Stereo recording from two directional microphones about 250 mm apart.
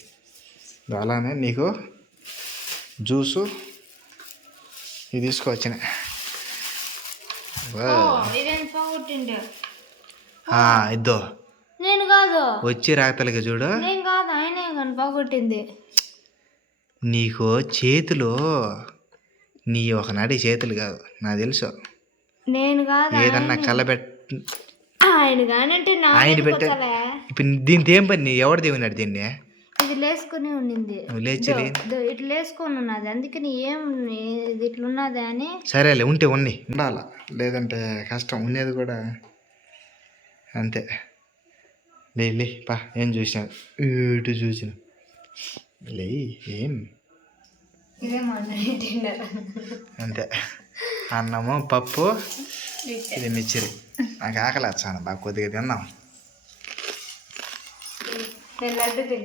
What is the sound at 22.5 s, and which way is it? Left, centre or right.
Speech, left.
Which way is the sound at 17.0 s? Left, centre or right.
Centre.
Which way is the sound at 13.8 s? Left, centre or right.
Centre.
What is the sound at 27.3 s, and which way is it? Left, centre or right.
Speech, centre.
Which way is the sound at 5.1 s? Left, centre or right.
Centre.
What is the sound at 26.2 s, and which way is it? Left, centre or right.
Speech, centre.